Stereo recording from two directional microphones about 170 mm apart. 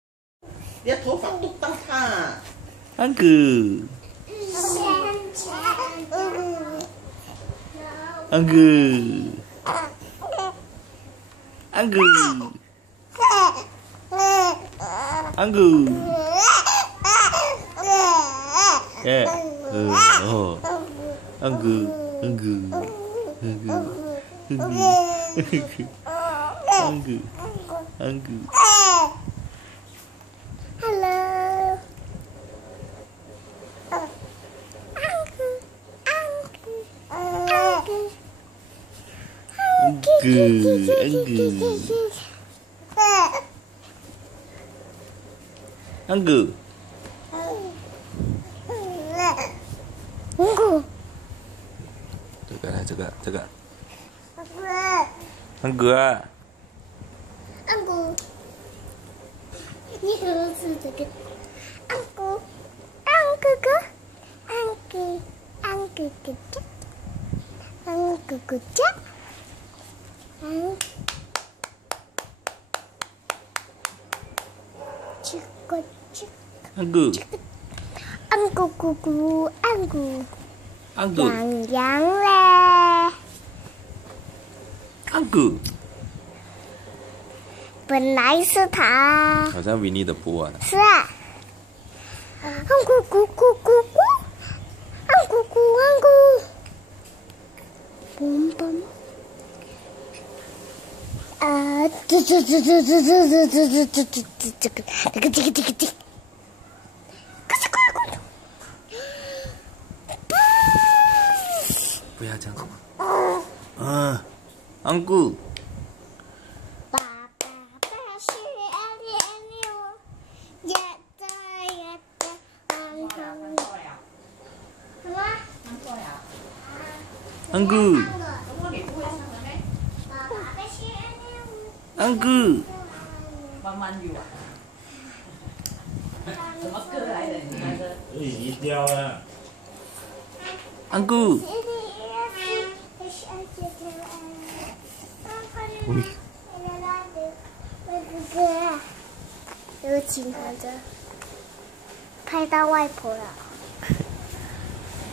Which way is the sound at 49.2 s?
20° left (ahead or behind).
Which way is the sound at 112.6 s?
20° left (ahead or behind).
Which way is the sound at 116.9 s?
50° left (ahead or behind).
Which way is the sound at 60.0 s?
65° left (ahead or behind).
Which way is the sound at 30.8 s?
5° right (ahead or behind).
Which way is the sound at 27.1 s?
40° right (ahead or behind).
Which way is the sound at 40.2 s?
35° right (ahead or behind).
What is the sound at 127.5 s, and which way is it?
A woman's voice, 35° right (ahead or behind).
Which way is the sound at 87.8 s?
5° left (ahead or behind).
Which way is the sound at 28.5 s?
15° left (ahead or behind).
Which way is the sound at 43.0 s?
15° left (ahead or behind).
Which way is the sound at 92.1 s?
10° left (ahead or behind).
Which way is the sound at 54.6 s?
10° left (ahead or behind).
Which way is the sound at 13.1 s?
15° left (ahead or behind).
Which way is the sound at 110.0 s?
60° left (ahead or behind).